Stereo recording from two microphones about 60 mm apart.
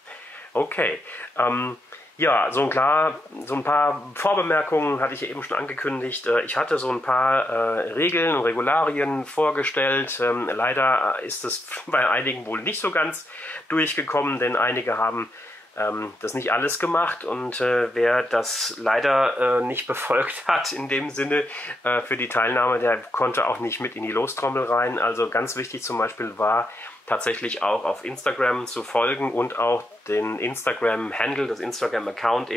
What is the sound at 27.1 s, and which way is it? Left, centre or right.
Speech, left.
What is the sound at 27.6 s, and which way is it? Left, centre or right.
Speech, centre.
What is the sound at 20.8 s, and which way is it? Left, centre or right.
Speech, left.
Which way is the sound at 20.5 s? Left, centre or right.
Centre.